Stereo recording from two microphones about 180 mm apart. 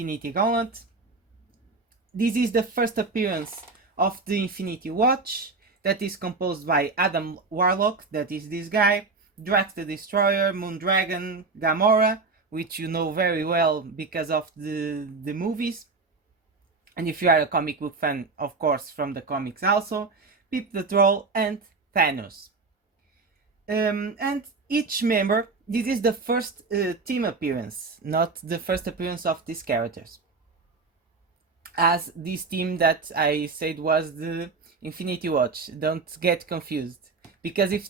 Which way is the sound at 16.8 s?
55° right (ahead or behind).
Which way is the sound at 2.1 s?
50° right (ahead or behind).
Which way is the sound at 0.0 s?
55° right (ahead or behind).